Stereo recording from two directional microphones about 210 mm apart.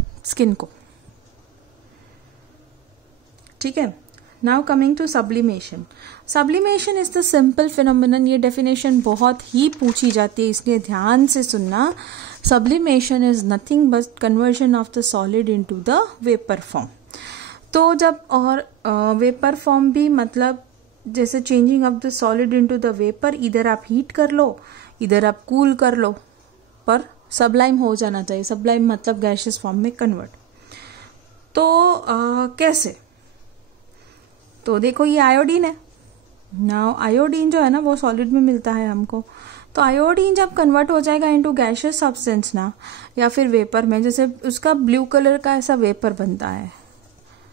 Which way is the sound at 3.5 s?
50° right (ahead or behind).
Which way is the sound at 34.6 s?
50° right (ahead or behind).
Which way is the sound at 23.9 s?
50° right (ahead or behind).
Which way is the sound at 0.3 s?
50° right (ahead or behind).